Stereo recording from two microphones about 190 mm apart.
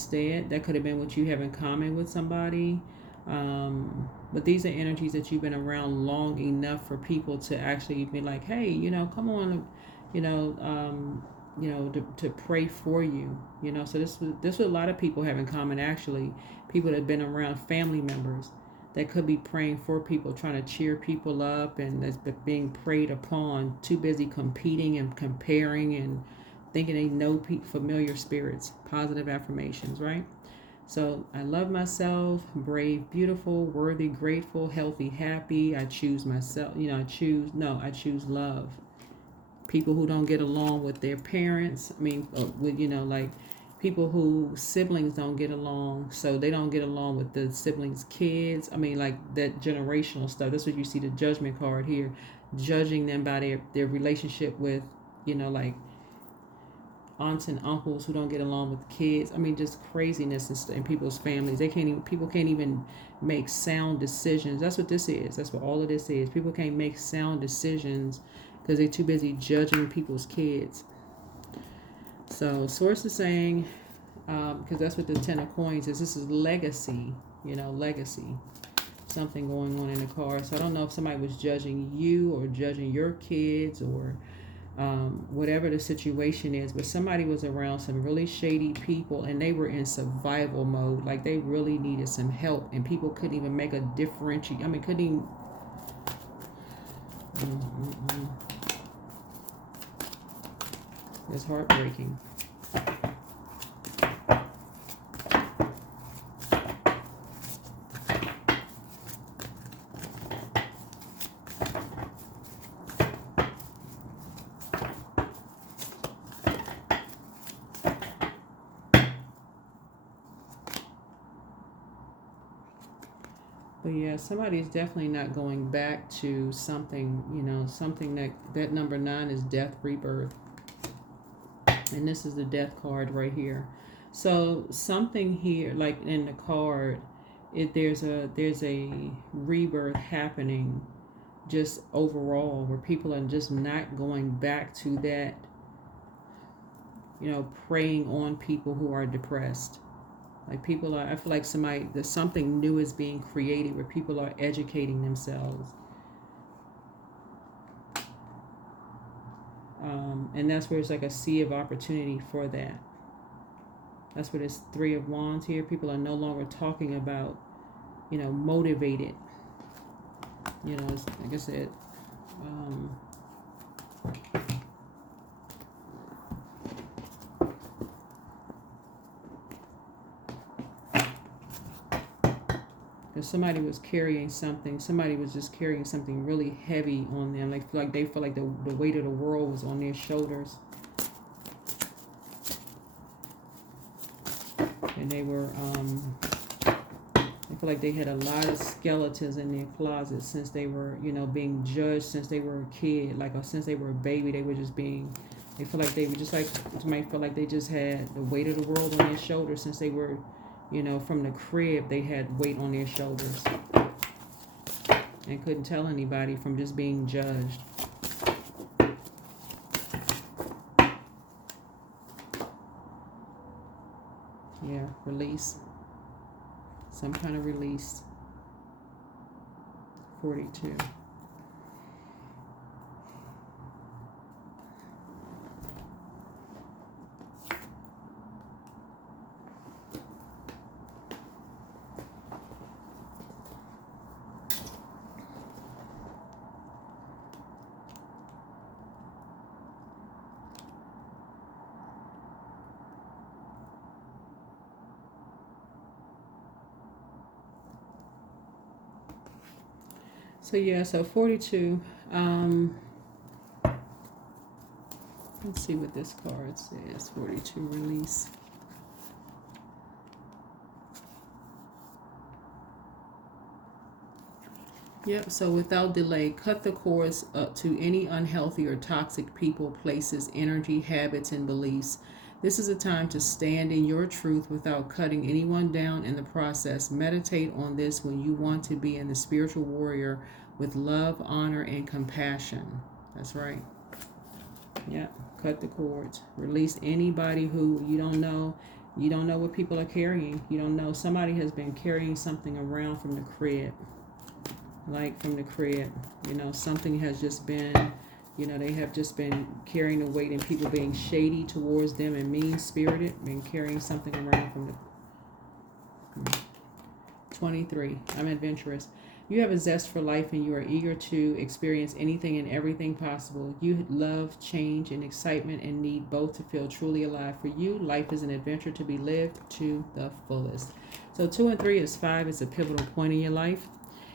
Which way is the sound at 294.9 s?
50° right (ahead or behind).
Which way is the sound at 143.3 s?
50° right (ahead or behind).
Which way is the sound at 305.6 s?
55° right (ahead or behind).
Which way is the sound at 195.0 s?
50° right (ahead or behind).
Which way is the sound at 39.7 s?
55° right (ahead or behind).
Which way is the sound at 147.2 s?
50° right (ahead or behind).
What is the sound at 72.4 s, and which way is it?
Speech, 55° right (ahead or behind).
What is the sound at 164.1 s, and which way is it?
Speech, 50° right (ahead or behind).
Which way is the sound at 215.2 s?
50° right (ahead or behind).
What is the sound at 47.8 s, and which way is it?
Speech, 50° right (ahead or behind).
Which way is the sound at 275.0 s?
60° right (ahead or behind).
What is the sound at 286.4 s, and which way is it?
Speech, 60° right (ahead or behind).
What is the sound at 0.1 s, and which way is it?
Speech, 50° right (ahead or behind).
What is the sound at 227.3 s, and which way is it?
Speech, 50° right (ahead or behind).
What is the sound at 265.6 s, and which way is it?
Speech, 50° right (ahead or behind).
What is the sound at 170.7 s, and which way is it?
Speech, 55° right (ahead or behind).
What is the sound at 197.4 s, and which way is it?
Speech, 50° right (ahead or behind).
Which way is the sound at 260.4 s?
50° right (ahead or behind).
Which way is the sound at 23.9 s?
50° right (ahead or behind).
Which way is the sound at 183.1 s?
50° right (ahead or behind).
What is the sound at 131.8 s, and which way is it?
Speech, 45° right (ahead or behind).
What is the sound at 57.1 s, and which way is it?
Speech, 45° right (ahead or behind).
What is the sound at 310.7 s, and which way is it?
Speech, 50° right (ahead or behind).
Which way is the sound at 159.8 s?
45° right (ahead or behind).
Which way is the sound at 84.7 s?
50° right (ahead or behind).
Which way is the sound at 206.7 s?
50° right (ahead or behind).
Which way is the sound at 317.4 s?
45° right (ahead or behind).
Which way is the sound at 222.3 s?
20° right (ahead or behind).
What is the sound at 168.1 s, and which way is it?
Speech, 50° right (ahead or behind).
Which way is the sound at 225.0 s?
50° right (ahead or behind).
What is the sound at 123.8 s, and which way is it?
Speech, 45° right (ahead or behind).